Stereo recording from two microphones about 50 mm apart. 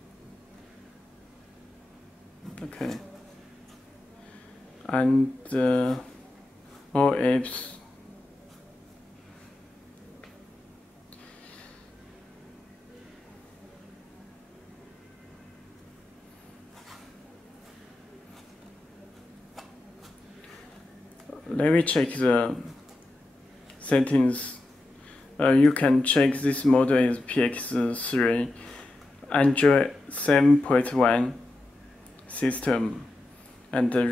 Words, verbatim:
Okay. And uh, oh, apes. Let me check the settings. Uh, you can check this model is P X three, Android seven point one system, and the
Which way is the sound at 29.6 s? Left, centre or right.
Centre.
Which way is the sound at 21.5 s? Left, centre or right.
Left.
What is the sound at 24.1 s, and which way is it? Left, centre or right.
Speech, left.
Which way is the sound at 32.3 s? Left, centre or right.
Left.